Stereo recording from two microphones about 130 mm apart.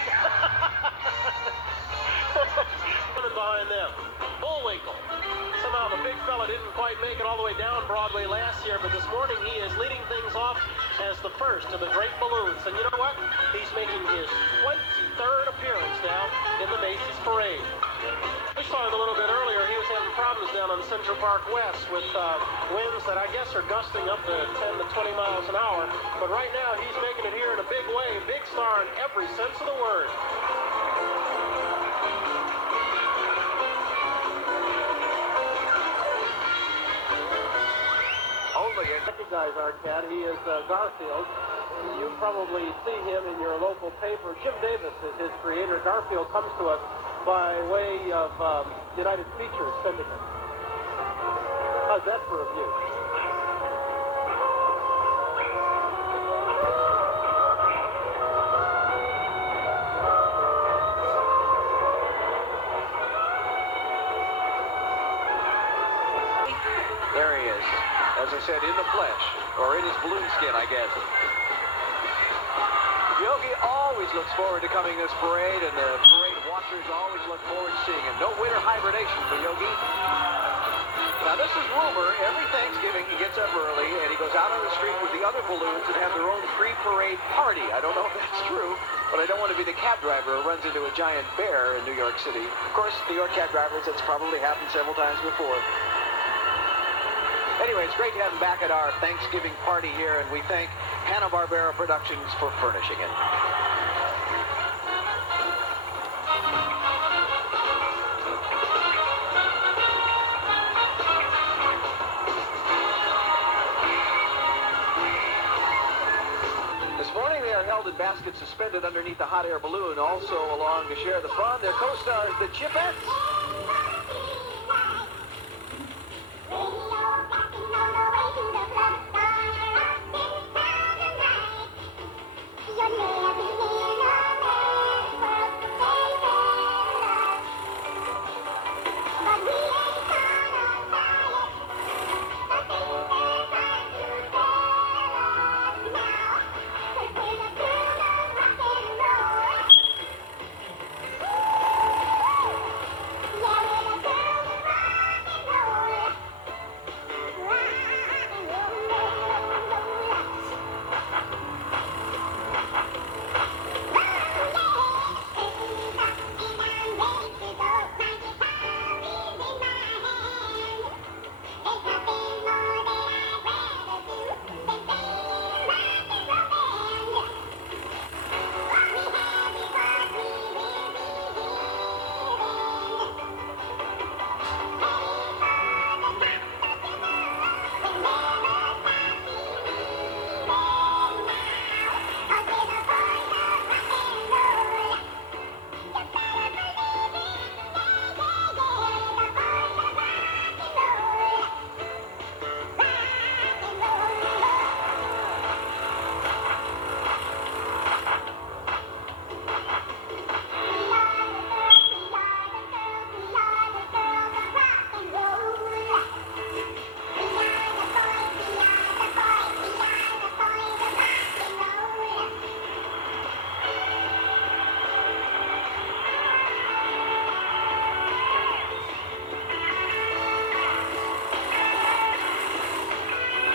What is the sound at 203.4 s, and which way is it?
Music, 60° right (ahead or behind).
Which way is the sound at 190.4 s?
45° right (ahead or behind).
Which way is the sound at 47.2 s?
35° right (ahead or behind).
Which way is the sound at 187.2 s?
40° right (ahead or behind).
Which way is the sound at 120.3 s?
30° right (ahead or behind).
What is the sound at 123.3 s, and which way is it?
Music, 60° right (ahead or behind).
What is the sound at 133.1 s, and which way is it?
Synthetic singing, 45° right (ahead or behind).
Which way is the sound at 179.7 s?
55° right (ahead or behind).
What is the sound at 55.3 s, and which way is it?
Music, 35° right (ahead or behind).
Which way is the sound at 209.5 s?
45° right (ahead or behind).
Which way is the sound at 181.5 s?
40° right (ahead or behind).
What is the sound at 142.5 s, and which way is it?
Music, 40° right (ahead or behind).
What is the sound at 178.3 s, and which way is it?
Music, 40° right (ahead or behind).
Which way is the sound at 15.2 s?
40° right (ahead or behind).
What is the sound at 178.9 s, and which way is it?
Music, 40° right (ahead or behind).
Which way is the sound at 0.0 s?
50° right (ahead or behind).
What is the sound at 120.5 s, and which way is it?
Speech, 50° right (ahead or behind).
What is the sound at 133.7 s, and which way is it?
Music, 30° right (ahead or behind).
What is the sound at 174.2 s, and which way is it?
Music, 45° right (ahead or behind).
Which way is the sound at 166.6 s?
35° right (ahead or behind).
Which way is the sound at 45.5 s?
40° right (ahead or behind).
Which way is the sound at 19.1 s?
35° right (ahead or behind).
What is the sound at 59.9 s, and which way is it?
Siren, 35° right (ahead or behind).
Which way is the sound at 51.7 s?
40° right (ahead or behind).